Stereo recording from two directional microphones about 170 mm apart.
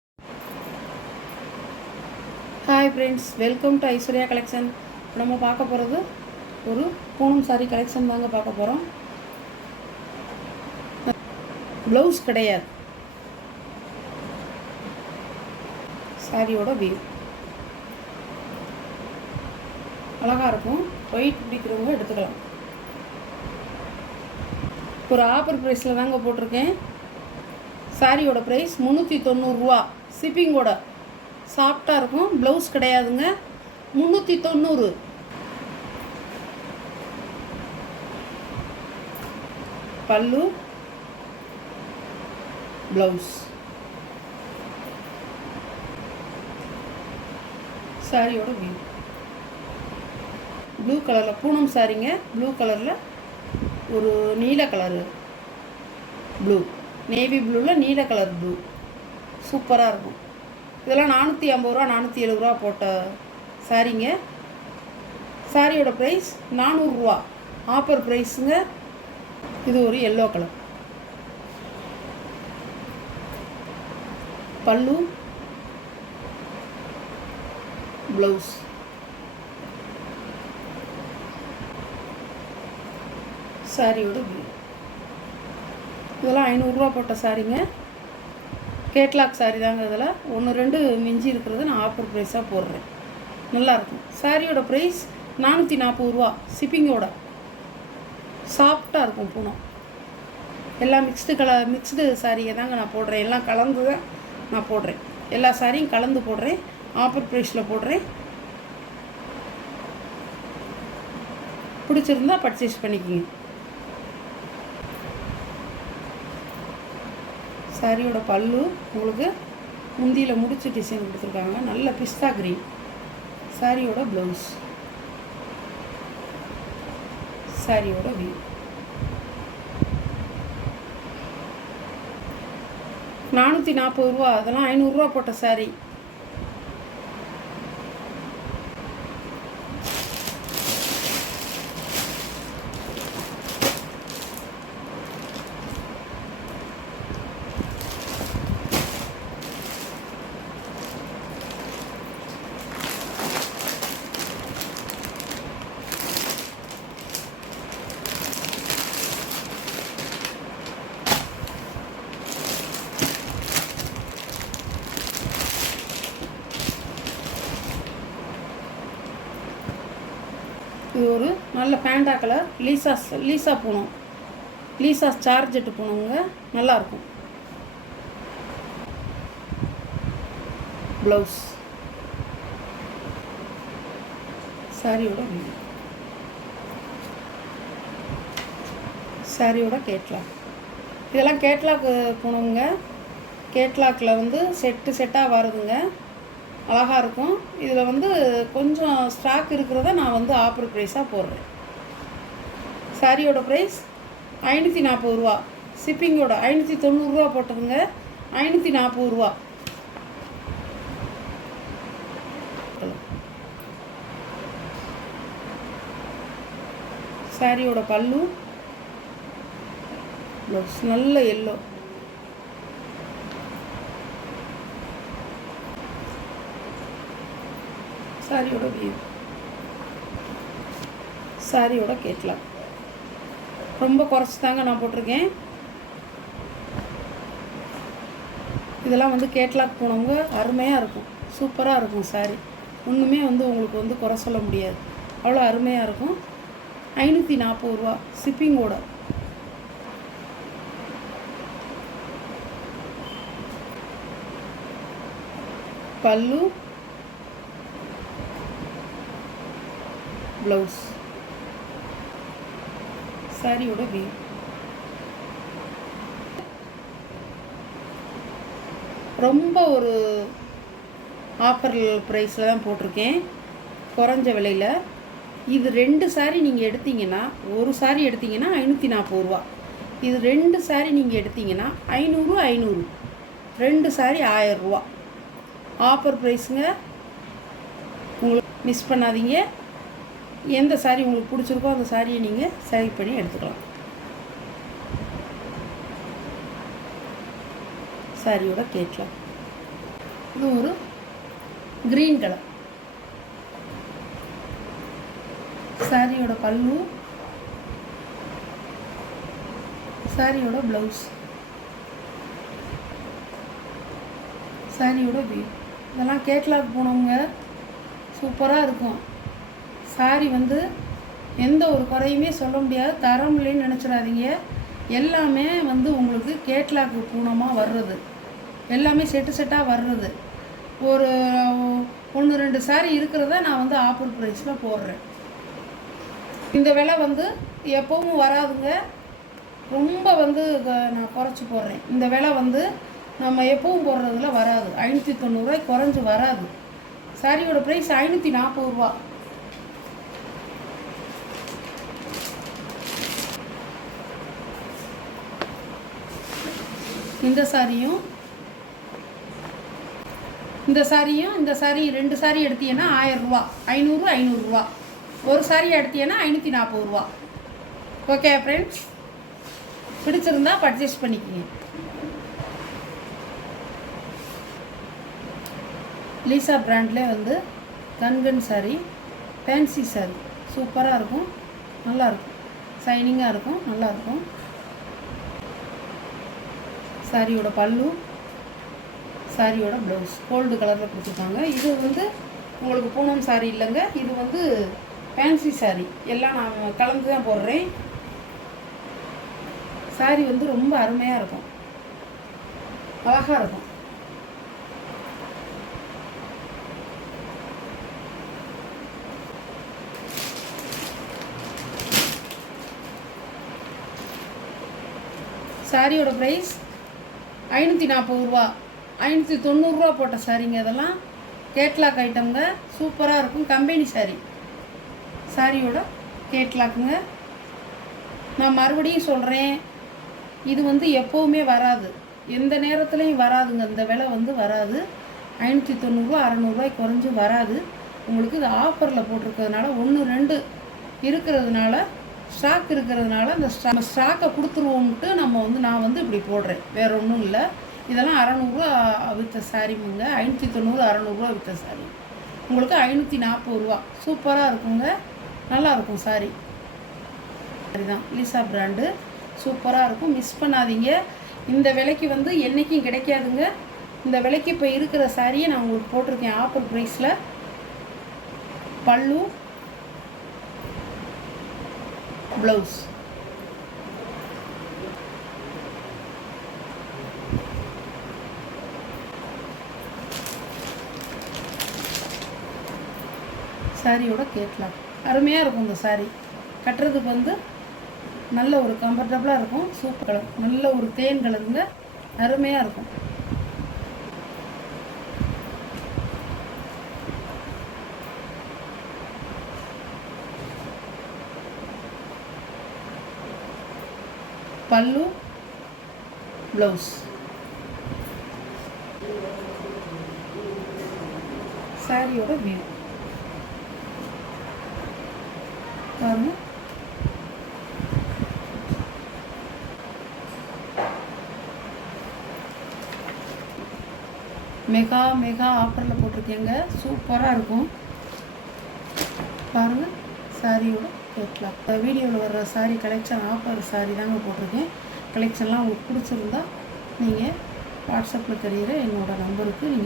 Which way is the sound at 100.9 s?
45° right (ahead or behind).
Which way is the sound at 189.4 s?
45° right (ahead or behind).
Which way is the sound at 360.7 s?
55° right (ahead or behind).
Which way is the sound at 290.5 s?
50° right (ahead or behind).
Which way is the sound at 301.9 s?
55° right (ahead or behind).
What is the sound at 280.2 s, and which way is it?
A woman's voice, 50° right (ahead or behind).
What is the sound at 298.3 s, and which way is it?
A woman's voice, 50° right (ahead or behind).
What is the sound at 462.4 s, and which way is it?
A woman's voice, 60° right (ahead or behind).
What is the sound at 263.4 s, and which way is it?
A woman's voice, 50° right (ahead or behind).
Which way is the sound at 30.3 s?
45° right (ahead or behind).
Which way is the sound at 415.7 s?
55° right (ahead or behind).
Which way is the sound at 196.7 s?
45° right (ahead or behind).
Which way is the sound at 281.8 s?
50° right (ahead or behind).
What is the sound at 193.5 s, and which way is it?
A woman's voice, 45° right (ahead or behind).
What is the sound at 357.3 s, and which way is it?
A woman's voice, 55° right (ahead or behind).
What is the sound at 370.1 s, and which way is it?
A woman's voice, 55° right (ahead or behind).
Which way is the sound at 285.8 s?
50° right (ahead or behind).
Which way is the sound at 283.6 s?
50° right (ahead or behind).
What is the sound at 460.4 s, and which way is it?
Speech, 55° right (ahead or behind).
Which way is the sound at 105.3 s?
45° right (ahead or behind).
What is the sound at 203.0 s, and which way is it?
A woman's voice, 45° right (ahead or behind).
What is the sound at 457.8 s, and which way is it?
Speech, 55° right (ahead or behind).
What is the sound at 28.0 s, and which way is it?
A woman's voice, 50° right (ahead or behind).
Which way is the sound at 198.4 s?
45° right (ahead or behind).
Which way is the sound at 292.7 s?
50° right (ahead or behind).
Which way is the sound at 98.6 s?
50° right (ahead or behind).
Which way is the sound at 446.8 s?
55° right (ahead or behind).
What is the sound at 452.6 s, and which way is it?
A woman's voice, 55° right (ahead or behind).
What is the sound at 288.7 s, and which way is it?
A woman's voice, 45° right (ahead or behind).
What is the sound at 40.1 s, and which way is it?
A woman's voice, 45° right (ahead or behind).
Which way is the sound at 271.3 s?
50° right (ahead or behind).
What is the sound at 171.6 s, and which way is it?
A woman's voice, 50° right (ahead or behind).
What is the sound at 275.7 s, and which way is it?
A woman's voice, 50° right (ahead or behind).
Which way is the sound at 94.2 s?
50° right (ahead or behind).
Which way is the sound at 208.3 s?
45° right (ahead or behind).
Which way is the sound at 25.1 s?
50° right (ahead or behind).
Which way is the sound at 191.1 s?
45° right (ahead or behind).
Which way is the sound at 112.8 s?
45° right (ahead or behind).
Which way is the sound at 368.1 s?
60° right (ahead or behind).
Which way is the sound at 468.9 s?
50° right (ahead or behind).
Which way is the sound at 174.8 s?
45° right (ahead or behind).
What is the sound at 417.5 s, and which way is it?
A woman's voice, 60° right (ahead or behind).